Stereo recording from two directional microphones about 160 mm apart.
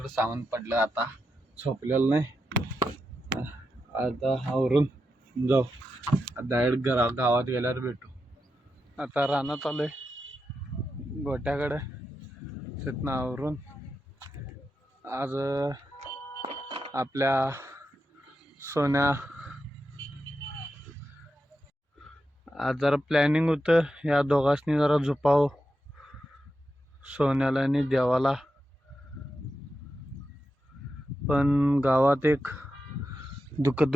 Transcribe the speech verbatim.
सामान पडलं, आता झोपलेलं नाही. आता आवरून जाऊ, डायरेक्ट घरा गावात गेल्यावर भेटू. आता रानात आलोय गोट्याकडे, तिथनं आवरून आज आपल्या सोन्या आज जरा प्लॅनिंग होतं या दोघांनी जरा झोपावं, सोन्याला आणि देवाला. पण गावात एक दुःखद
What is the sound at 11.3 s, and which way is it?
Speech, 10° right (ahead or behind).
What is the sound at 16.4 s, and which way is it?
Fire alarm, 35° right (ahead or behind).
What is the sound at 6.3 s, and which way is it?
Speech, 10° right (ahead or behind).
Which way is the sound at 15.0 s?
15° right (ahead or behind).